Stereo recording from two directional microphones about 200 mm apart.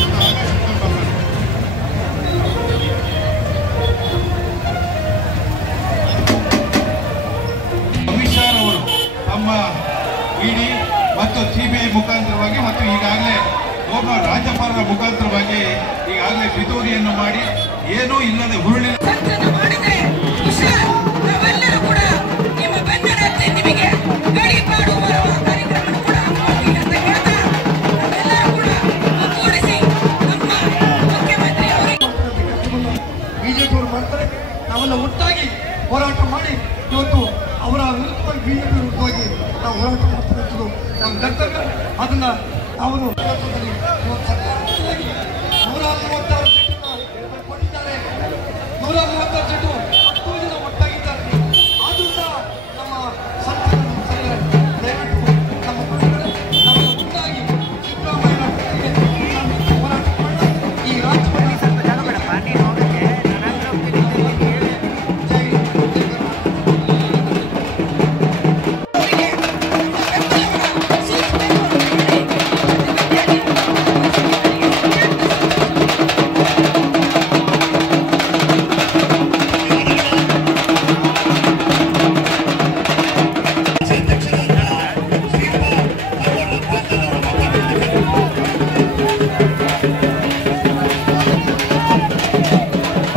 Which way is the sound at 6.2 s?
15° left (ahead or behind).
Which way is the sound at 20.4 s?
60° left (ahead or behind).